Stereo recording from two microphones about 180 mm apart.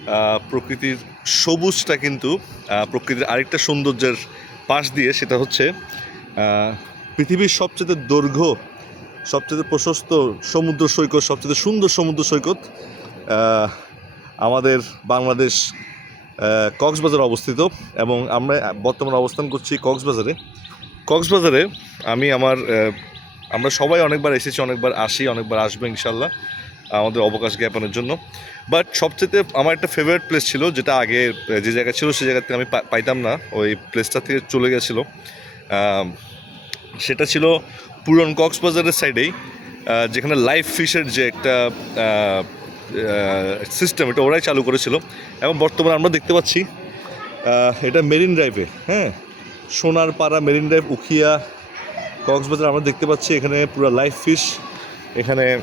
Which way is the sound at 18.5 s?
20° right (ahead or behind).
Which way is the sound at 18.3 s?
20° right (ahead or behind).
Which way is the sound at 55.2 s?
20° right (ahead or behind).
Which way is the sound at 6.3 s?
55° right (ahead or behind).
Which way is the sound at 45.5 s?
15° right (ahead or behind).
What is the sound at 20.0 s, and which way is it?
Speech, 30° right (ahead or behind).